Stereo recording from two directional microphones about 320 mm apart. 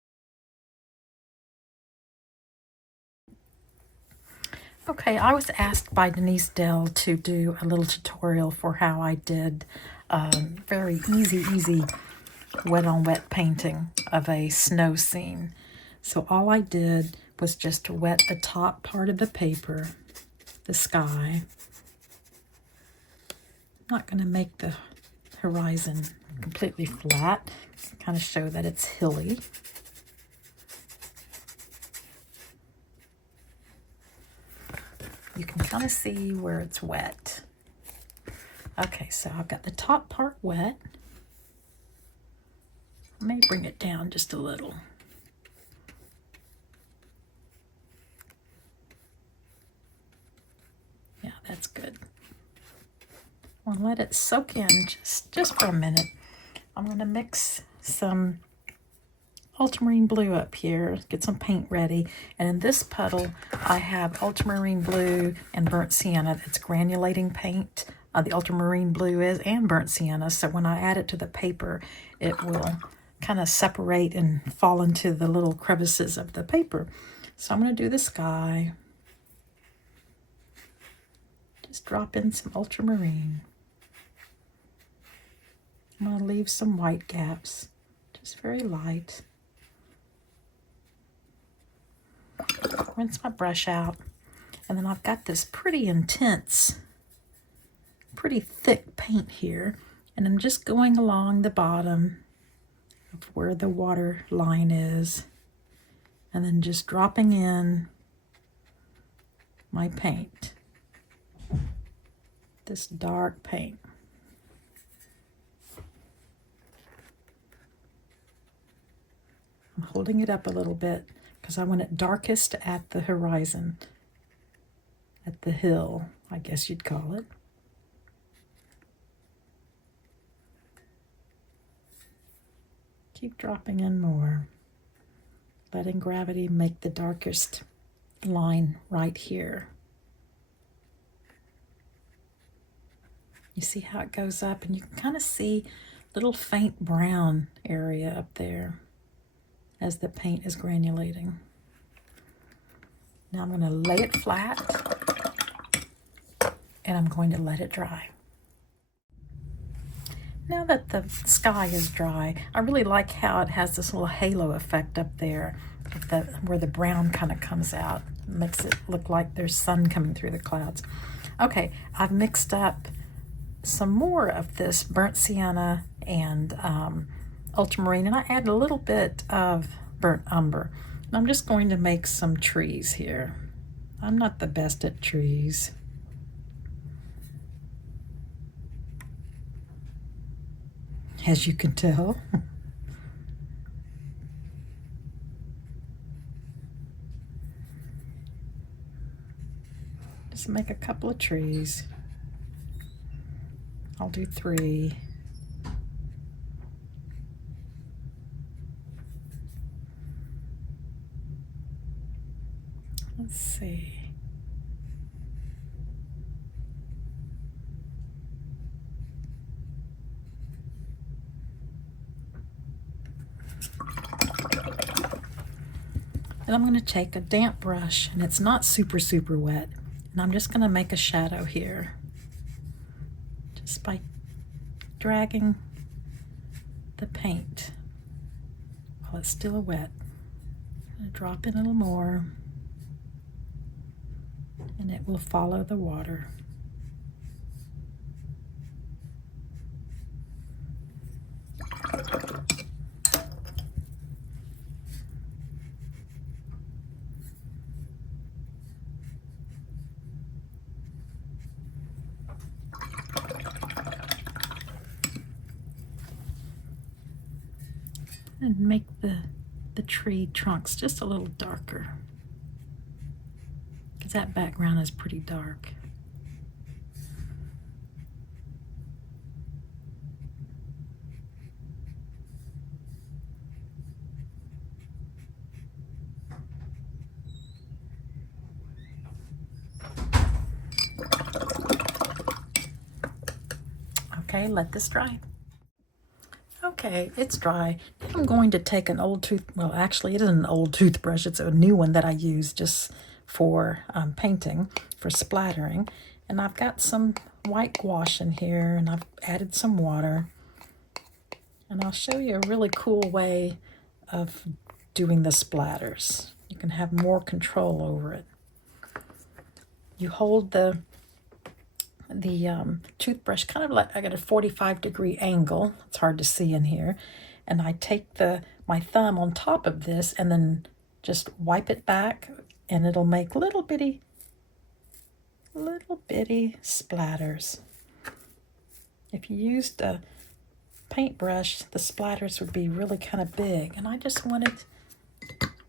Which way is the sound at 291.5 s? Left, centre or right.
Centre.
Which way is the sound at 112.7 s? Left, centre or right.
Centre.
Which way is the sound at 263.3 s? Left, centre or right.
Centre.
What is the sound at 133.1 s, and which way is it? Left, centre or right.
Speech, centre.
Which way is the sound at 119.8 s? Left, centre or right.
Centre.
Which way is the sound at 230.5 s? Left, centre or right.
Centre.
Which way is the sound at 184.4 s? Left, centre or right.
Centre.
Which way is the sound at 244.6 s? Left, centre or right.
Centre.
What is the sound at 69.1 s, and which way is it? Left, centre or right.
Speech, centre.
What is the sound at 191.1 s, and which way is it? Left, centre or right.
Speech, centre.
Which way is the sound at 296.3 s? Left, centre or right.
Centre.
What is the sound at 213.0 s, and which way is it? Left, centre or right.
Speech, centre.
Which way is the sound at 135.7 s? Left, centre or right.
Centre.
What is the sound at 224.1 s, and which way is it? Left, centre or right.
Water, centre.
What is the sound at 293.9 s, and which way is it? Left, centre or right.
Speech, centre.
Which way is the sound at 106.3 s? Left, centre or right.
Centre.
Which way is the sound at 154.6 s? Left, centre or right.
Centre.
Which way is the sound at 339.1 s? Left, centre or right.
Centre.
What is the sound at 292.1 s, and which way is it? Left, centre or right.
Stir, centre.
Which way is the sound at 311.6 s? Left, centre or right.
Centre.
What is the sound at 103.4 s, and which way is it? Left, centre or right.
A woman's voice, centre.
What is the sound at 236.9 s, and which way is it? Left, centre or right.
A woman's voice, centre.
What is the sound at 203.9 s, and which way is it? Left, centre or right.
Speech, centre.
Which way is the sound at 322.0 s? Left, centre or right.
Centre.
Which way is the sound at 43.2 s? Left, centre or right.
Centre.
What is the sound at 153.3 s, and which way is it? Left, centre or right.
A woman's voice, centre.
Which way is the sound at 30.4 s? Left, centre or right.
Centre.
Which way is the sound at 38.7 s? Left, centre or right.
Centre.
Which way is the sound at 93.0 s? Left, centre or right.
Centre.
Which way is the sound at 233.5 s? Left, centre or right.
Centre.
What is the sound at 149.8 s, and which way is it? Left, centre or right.
A woman's voice, centre.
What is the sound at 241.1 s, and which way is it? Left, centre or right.
A woman's voice, centre.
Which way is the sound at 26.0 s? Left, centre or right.
Centre.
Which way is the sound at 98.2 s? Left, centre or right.
Centre.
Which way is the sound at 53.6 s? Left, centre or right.
Centre.